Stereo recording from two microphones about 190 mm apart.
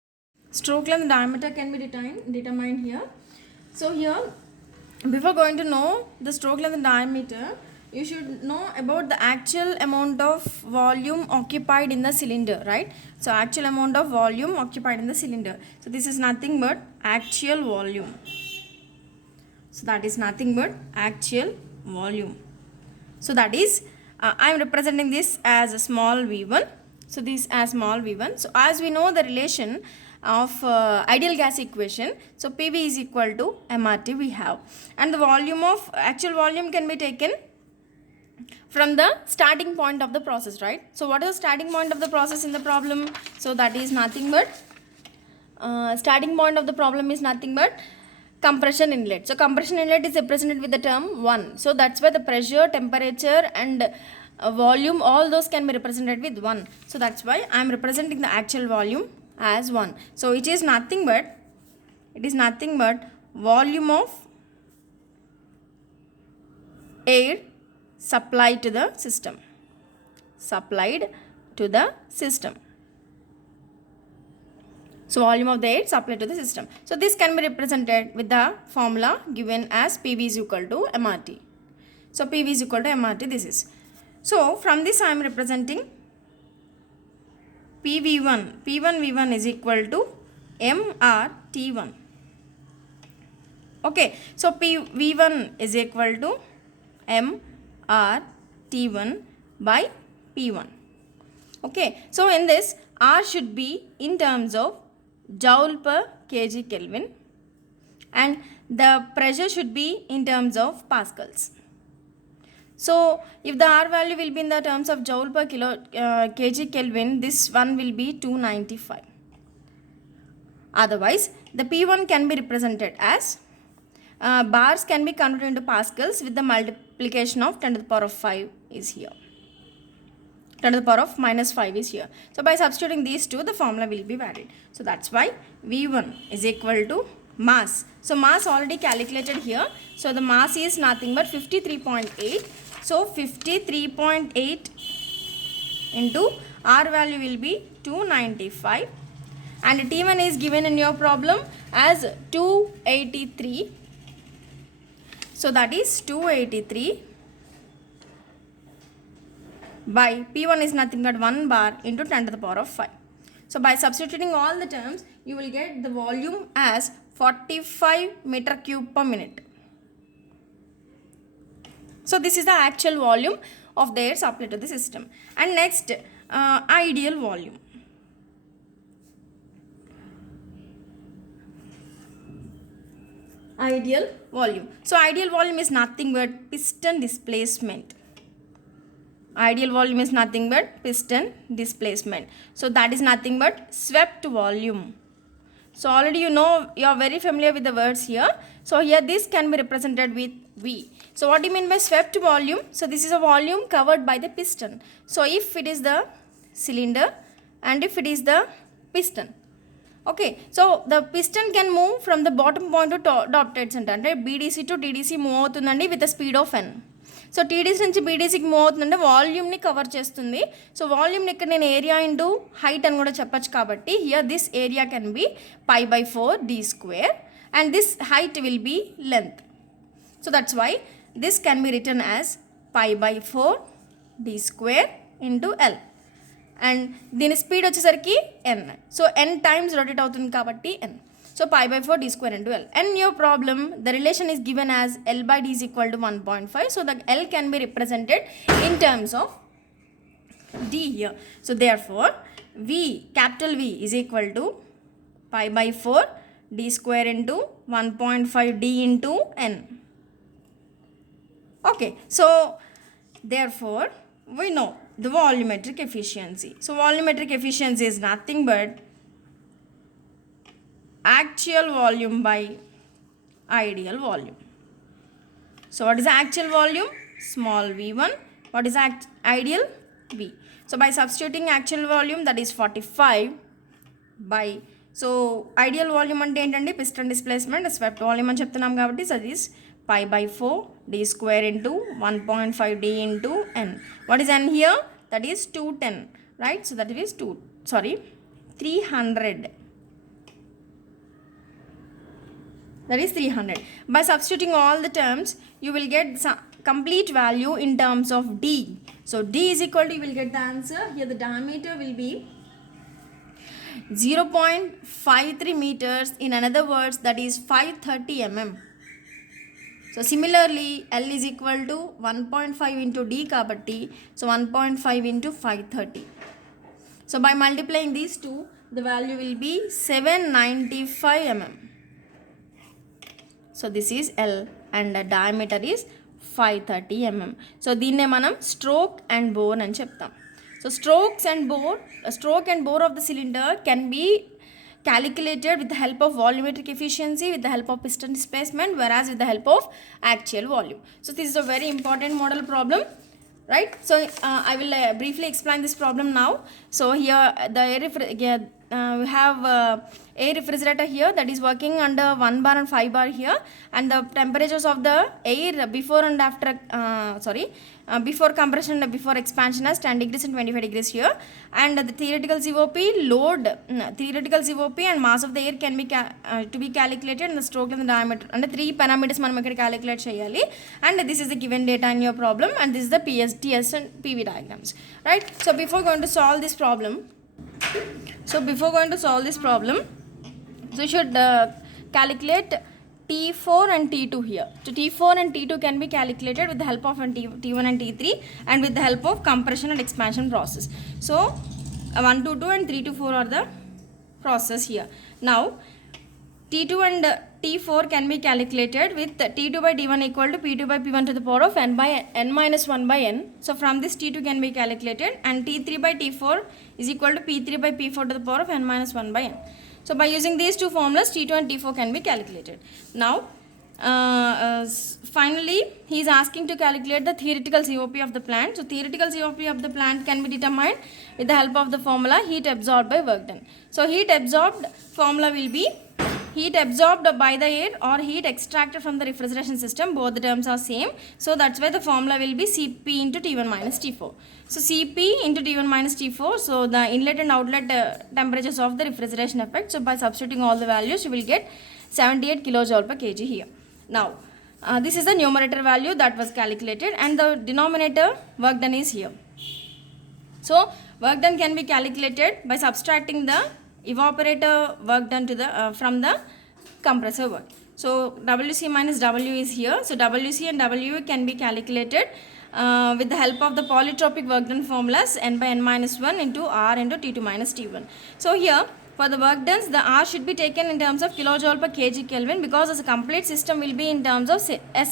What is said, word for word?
Stroke length diameter can be determined, determined here. So here, before going to know the stroke length and diameter, you should know about the actual amount of volume occupied in the cylinder, right? So actual amount of volume occupied in the cylinder. So this is nothing but actual volume. So that is nothing but actual volume. So that is, uh, I am representing this as a small v one. So this as small v one. So as we know the relation of uh, ideal gas equation, so P V is equal to M R T we have, and the volume of actual volume can be taken from the starting point of the process, right? So what is the starting point of the process in the problem? So that is nothing but uh, starting point of the problem is nothing but compression inlet. So compression inlet is represented with the term one. So that's where the pressure, temperature and uh, volume, all those can be represented with one. So that's why I am representing the actual volume as one. So it is nothing but it is nothing but volume of air supplied to the system. Supplied to the system. So volume of the air supplied to the system. So this can be represented with the formula given as P V is equal to M R T. So P V is equal to M R T, this is. So from this I am representing P V one, P one V one is equal to M R T one. Okay, so P V one is equal to M R T one by P one. Okay, so in this R should be in terms of joule per kg Kelvin and the pressure should be in terms of pascals. So if the R value will be in the terms of joule per kilo uh, kg Kelvin, this one will be two ninety-five. Otherwise, the P one can be represented as uh, bars can be converted into pascals with the multiplication of ten to the power of five is here. ten to the power of minus five is here. So by substituting these two, the formula will be valid. So that's why V one is equal to mass. So mass already calculated here. So the mass is nothing but fifty-three point eight. So fifty-three point eight into R value will be two ninety-five and T one is given in your problem as two eighty-three. So that is two eighty-three by P one is nothing but one bar into ten to the power of five. So by substituting all the terms, you will get the volume as forty-five meter cube per minute. So this is the actual volume of the air supplied to the system. And next, uh, ideal volume. Ideal volume. So ideal volume is nothing but piston displacement. Ideal volume is nothing but piston displacement. So that is nothing but swept volume. So already you know, you are very familiar with the words here. So here this can be represented with V. So what do you mean by swept volume? So this is a volume covered by the piston. So if it is the cylinder and if it is the piston. Okay, so the piston can move from the bottom point to top dead center. Right? B D C to T D C move avutundandi with the speed of n. So T D C నుంచి B D C కి move అవుతుందంటే వాల్యూమ్ని cover చేస్తుంది. So వాల్యూమ్ని ఇక్కడ నేను area into height అని కూడా చెప్పచ్చు కాబట్టి here this area can be pi by four D square and this height will be length. So that's why this can be return as pi by four D square into L and దీని speed వచ్చేసరికి ఎన్. So n times rotate అవుతుంది కాబట్టి ఎన్. So pi by four d square into L. And your problem, the relation is given as L by D is equal to one point five. So the L can be represented in terms of D here. So therefore V, capital V is equal to pi by four d square into one point five d into n. Okay, so therefore we know the volumetric efficiency. So volumetric efficiency is nothing but actual volume by ideal volume. So what is the actual volume? Small v one. What is act ideal? V. So by substituting actual volume, that is forty-five by, so ideal volume ante entandi piston displacement, swept volume ani cheptunnam kabatti, so that is pi by four d square into one point five d into n. What is n here? That is two hundred ten, right? So that is two, sorry, three hundred. That is three hundred. By substituting all the terms, you will get some complete value in terms of D. So D is equal to, you will get the answer. Here the diameter will be zero point five three meters. In another words, that is five hundred thirty millimeters. So similarly, L is equal to one point five into D kabatti. So one point five into five hundred thirty. So by multiplying these two, the value will be seven hundred ninety-five millimeters. So this is L and the diameter is five hundred thirty millimeters. So దీన్నే మనం stroke and bore అని చెప్తాం. So strokes and bore, a stroke and bore of the cylinder can be calculated with the help of volumetric efficiency, with the help of piston displacement, whereas with the help of actual volume. So this is a very important model problem, right? So uh, I will uh, briefly explain this problem now. So here the air yeah, uh, we have uh, air refrigerator here that is working under one bar and five bar here, and the temperatures of the air before and after uh, sorry uh, before compression and before expansion as ten degrees and twenty-five degrees here, and the theoretical C O P load uh, theoretical C O P and mass of the air can be uh, to be calculated, and the stroke and the diameter and the three parameters manam ikkada calculate cheyali, and this is the given data in your problem, and this is the P S T S and P V diagrams, right? So before going to solve this problem so before going to solve this problem so you should uh, calculate T four and T two here. So T four and T two can be calculated with the help of T one and T three and with the help of compression and expansion process. So uh, one to two and three to four are the process here. Now T two and uh, T four can be calculated with T two by D one equal to P two by P one to the power of n by n minus one by n. So from this T two can be calculated, and T three by T four is equal to P three by P four to the power of n minus one by n. So by using these two formulas, T two and T four can be calculated. Now uh, uh, finally he is asking to calculate the theoretical C O P of the plant. So theoretical C O P of the plant can be determined with the help of the formula heat absorbed by work done. So heat absorbed formula will be heat absorbed by the air or heat extracted from the refrigeration system. Both the terms are same. So that's why the formula will be C P into T one minus T four. So C P into T one minus T four. So the inlet and outlet uh, temperatures of the refrigeration effect. So by substituting all the values, you will get seventy-eight kilojoule per kg here. Now uh, this is the numerator value that was calculated, and the denominator work done is here. So work done can be calculated by subtracting the evaporator work done to the uh, from the compressor work. So W C minus W is here. So W C and W can be calculated uh, with the help of the polytropic work done formulas n by n minus one into R into T two minus T one. So here for the work done, the R should be taken in terms of kilojoule per kg Kelvin, because as a complete system will be in terms of S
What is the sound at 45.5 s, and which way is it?
A woman's voice, 30° right (ahead or behind).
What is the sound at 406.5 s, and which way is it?
A woman's voice, 30° right (ahead or behind).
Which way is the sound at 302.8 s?
30° right (ahead or behind).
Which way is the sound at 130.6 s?
35° right (ahead or behind).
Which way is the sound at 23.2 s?
40° right (ahead or behind).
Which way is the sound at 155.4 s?
40° right (ahead or behind).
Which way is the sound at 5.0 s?
45° right (ahead or behind).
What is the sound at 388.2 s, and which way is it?
A woman's voice, 30° right (ahead or behind).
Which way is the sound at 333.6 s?
35° right (ahead or behind).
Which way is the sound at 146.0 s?
40° right (ahead or behind).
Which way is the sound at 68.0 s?
40° right (ahead or behind).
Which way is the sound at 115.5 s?
35° right (ahead or behind).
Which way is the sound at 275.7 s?
40° right (ahead or behind).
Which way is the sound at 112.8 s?
35° right (ahead or behind).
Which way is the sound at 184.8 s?
40° right (ahead or behind).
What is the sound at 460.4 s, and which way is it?
Speech, 30° right (ahead or behind).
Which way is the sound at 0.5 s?
40° right (ahead or behind).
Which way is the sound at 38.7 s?
40° right (ahead or behind).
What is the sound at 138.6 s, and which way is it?
A woman's voice, 35° right (ahead or behind).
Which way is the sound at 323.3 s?
40° right (ahead or behind).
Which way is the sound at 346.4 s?
35° right (ahead or behind).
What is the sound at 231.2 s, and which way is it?
A woman's voice, 40° right (ahead or behind).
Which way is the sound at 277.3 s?
35° right (ahead or behind).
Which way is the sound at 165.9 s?
50° right (ahead or behind).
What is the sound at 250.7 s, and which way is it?
A woman's voice, 40° right (ahead or behind).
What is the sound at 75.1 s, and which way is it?
A woman's voice, 35° right (ahead or behind).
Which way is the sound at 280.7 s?
40° right (ahead or behind).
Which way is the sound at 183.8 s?
40° right (ahead or behind).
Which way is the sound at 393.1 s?
20° right (ahead or behind).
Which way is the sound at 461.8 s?
30° right (ahead or behind).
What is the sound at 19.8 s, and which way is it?
A woman's voice, 50° right (ahead or behind).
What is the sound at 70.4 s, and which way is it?
A woman's voice, 35° right (ahead or behind).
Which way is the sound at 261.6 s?
40° right (ahead or behind).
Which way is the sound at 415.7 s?
30° right (ahead or behind).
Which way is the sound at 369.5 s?
35° right (ahead or behind).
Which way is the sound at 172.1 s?
40° right (ahead or behind).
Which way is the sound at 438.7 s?
30° right (ahead or behind).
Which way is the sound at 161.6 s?
40° right (ahead or behind).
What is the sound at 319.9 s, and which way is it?
A woman's voice, 45° right (ahead or behind).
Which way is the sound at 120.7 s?
35° right (ahead or behind).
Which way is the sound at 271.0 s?
40° right (ahead or behind).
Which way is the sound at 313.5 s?
40° right (ahead or behind).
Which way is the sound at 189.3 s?
35° right (ahead or behind).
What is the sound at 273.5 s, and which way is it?
Speech, 40° right (ahead or behind).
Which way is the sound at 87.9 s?
40° right (ahead or behind).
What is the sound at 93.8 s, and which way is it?
A woman's voice, 40° right (ahead or behind).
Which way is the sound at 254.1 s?
40° right (ahead or behind).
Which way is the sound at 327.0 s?
40° right (ahead or behind).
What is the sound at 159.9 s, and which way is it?
A woman's voice, 40° right (ahead or behind).